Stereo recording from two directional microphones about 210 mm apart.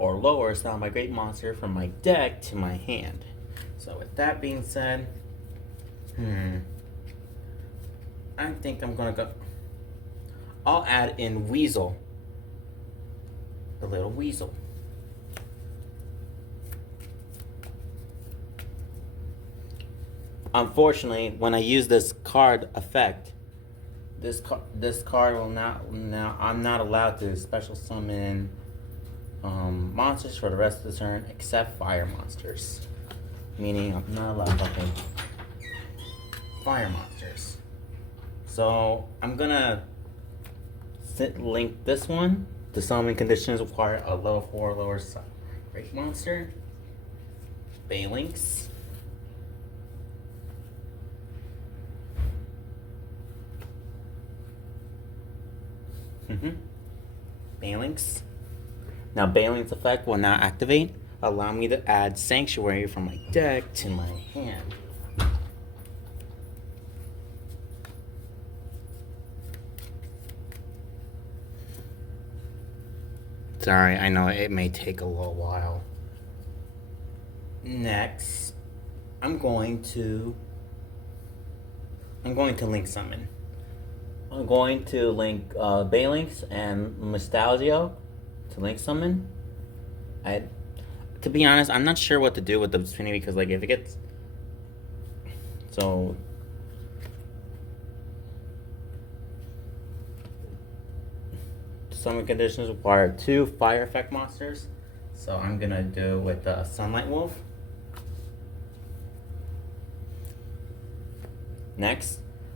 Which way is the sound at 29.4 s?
35° left (ahead or behind).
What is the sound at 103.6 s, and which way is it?
Speech, 25° left (ahead or behind).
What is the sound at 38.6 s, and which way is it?
Speech, 40° left (ahead or behind).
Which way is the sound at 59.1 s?
20° left (ahead or behind).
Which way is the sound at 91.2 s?
40° left (ahead or behind).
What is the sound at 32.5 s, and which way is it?
Speech, 30° left (ahead or behind).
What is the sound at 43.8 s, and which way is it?
Speech, 40° left (ahead or behind).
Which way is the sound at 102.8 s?
15° left (ahead or behind).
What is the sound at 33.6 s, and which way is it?
Speech, 35° left (ahead or behind).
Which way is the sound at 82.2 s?
45° left (ahead or behind).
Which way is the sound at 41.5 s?
30° left (ahead or behind).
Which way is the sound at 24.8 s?
40° left (ahead or behind).